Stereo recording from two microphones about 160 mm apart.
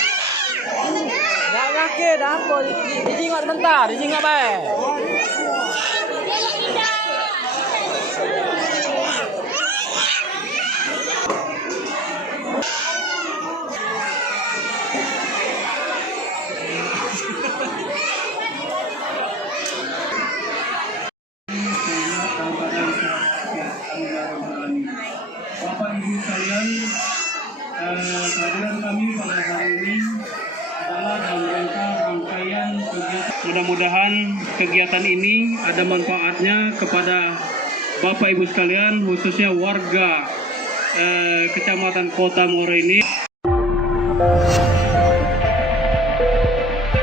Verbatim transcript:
Nggak yakin, apa? Dijingot bentar, dijingot baik. Bapak Ibu sekalian, kehadiran kami pada hari ini adalah dalam rangka rangkaian kegiatan. Mudah-mudahan kegiatan ini ada manfaatnya kepada Bapak Ibu sekalian, khususnya warga eh, Kecamatan Kota Muara ini.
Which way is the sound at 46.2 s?
Centre (ahead or behind).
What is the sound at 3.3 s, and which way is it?
A woman's voice, 5° left (ahead or behind).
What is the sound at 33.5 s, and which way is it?
Speech, 60° right (ahead or behind).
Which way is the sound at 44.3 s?
Centre (ahead or behind).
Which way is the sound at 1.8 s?
10° left (ahead or behind).